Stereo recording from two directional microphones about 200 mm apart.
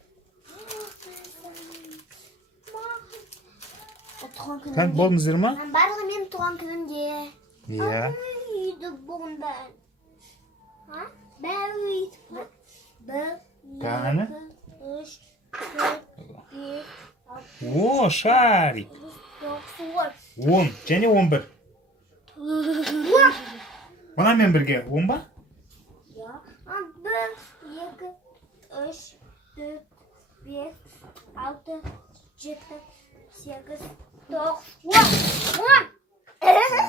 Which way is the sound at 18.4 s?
30° left (ahead or behind).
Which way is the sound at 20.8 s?
45° left (ahead or behind).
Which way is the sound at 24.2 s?
50° left (ahead or behind).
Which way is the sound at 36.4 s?
5° left (ahead or behind).